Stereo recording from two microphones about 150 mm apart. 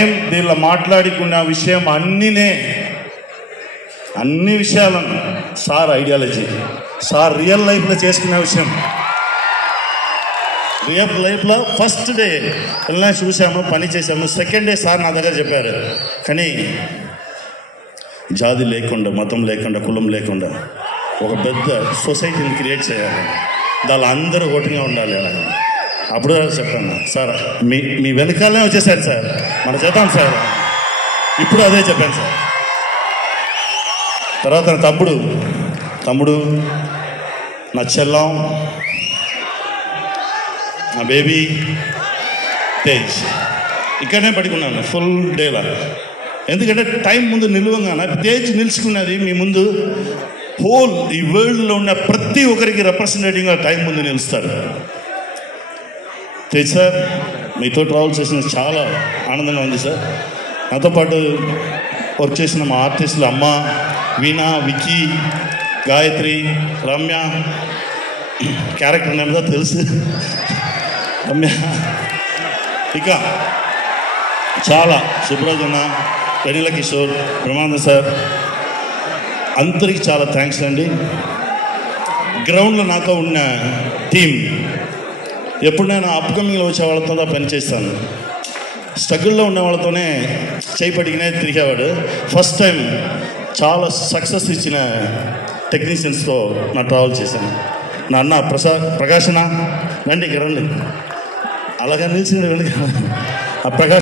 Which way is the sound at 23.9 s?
55° left (ahead or behind).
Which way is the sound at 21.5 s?
55° left (ahead or behind).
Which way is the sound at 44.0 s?
55° left (ahead or behind).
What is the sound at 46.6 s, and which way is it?
A man's voice, 55° left (ahead or behind).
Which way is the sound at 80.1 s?
55° left (ahead or behind).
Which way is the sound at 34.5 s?
45° left (ahead or behind).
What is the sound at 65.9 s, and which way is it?
A man's voice, 55° left (ahead or behind).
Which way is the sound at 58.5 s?
50° left (ahead or behind).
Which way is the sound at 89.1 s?
55° left (ahead or behind).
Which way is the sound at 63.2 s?
55° left (ahead or behind).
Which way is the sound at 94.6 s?
45° left (ahead or behind).